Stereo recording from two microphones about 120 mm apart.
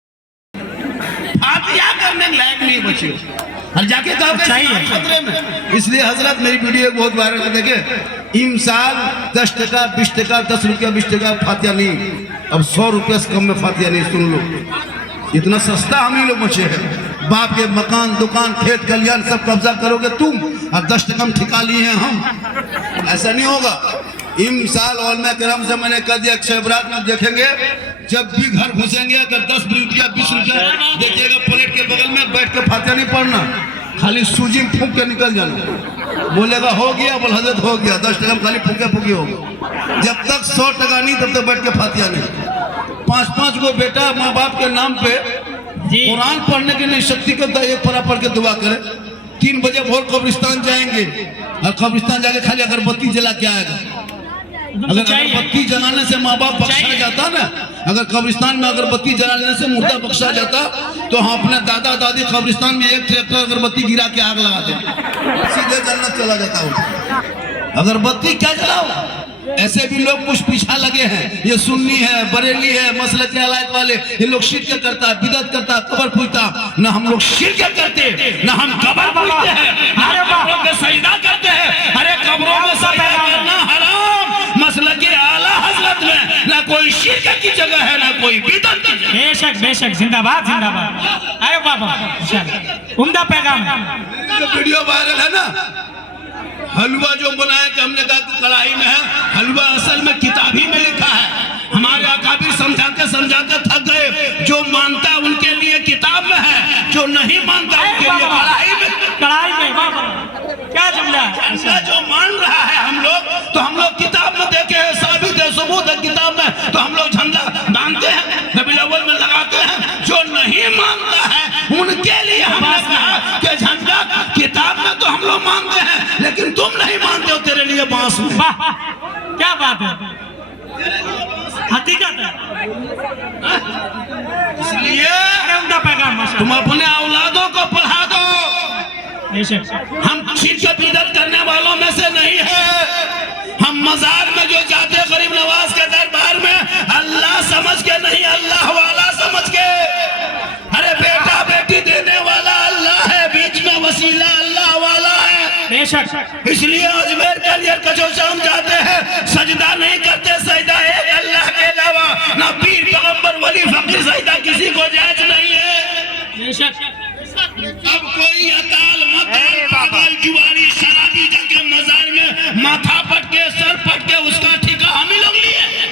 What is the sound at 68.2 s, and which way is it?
A man's voice, 70° left (ahead or behind).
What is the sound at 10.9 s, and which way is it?
A man's voice, 90° left.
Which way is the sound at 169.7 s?
90° right.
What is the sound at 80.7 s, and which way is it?
A man's voice, 60° left (ahead or behind).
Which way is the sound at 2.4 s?
30° left (ahead or behind).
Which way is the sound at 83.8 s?
65° left (ahead or behind).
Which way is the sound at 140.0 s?
65° left (ahead or behind).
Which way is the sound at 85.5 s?
65° left (ahead or behind).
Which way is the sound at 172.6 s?
65° left (ahead or behind).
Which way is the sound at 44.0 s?
65° left (ahead or behind).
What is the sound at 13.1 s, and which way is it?
A man's voice, 90° left.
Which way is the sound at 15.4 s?
90° left.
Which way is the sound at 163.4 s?
85° left.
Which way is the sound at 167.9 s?
55° right (ahead or behind).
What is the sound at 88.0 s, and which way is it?
A man's voice, 65° left (ahead or behind).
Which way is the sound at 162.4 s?
60° left (ahead or behind).